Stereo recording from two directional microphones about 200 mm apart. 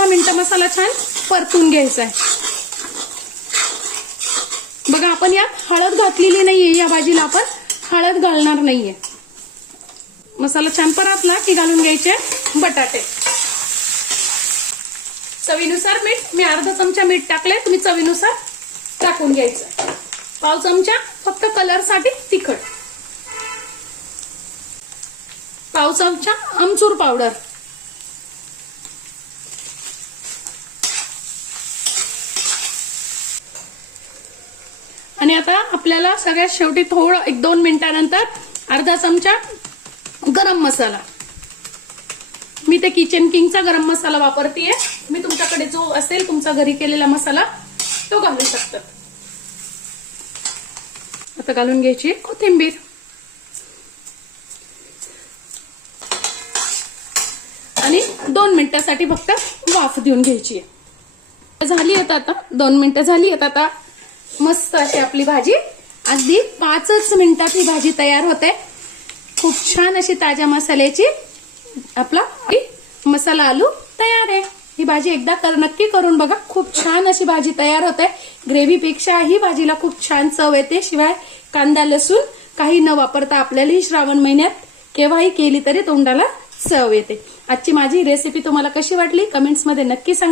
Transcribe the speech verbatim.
दहा मिनिटं मसाला छान परतून घ्यायचा आहे. बघा आपण यात हळद घातलेली नाहीये, या भाजीला आपण हळद घालणार नाहीये. मसाला छान परतला की घालून घ्यायचे बटाटे. चवीनुसार मीठ, मी अर्धा चमचा मीठ टाकले, तुम्ही चवीनुसार टाकून घ्यायचं. पाव चमचा फक्त कलर साठी तिखट, पाव चमचा आमचूर पावडर, आणि आता आपल्याला सगळ्यात शेवटी थोडं एक दोन मिनिटांनंतर अर्धा चमचा गरम मसाला. मी ते किचन किंगचा गरम मसाला वापरतेय, मी तुमच्याकडे जो असेल तुमचा घरी केलेला मसाला तो घालू शकता. आता घालून घ्यायची कोथिंबीर. आणि दोन मिनिटांसाठी फक्त वाफ देऊन घ्यायची. झाली आता आता दोन मिनिटं झाली आता आता मस्त अशी आपली भाजी अगदी पाचच मिनिटात ही भाजी तयार होते. खूप छान अशी ताज्या मसाल्याची आपला मसाला आलू तयार आहे. ही भाजी एकदा कर नक्की करून बघा, खूप छान अशी भाजी तयार होते. ग्रेव्हीपेक्षा ही भाजीला खूप छान चव येते. शिवाय कांदा लसूण काही न वापरता आपल्यालाही श्रावण महिन्यात केव्हाही केली तरी तोंडाला चव येते. आजची माझी रेसिपी तुम्हाला कशी वाटली कमेंट्स मध्ये नक्की सांगा.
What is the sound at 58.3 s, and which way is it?
A woman's voice, 30° left (ahead or behind).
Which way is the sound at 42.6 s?
40° left (ahead or behind).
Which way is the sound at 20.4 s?
55° left (ahead or behind).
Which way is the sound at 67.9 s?
40° left (ahead or behind).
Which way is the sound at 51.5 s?
45° left (ahead or behind).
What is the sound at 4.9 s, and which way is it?
A child's voice, 40° left (ahead or behind).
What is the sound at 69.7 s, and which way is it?
A woman's voice, 40° left (ahead or behind).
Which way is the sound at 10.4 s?
45° left (ahead or behind).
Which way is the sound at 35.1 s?
35° left (ahead or behind).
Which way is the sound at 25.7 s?
45° left (ahead or behind).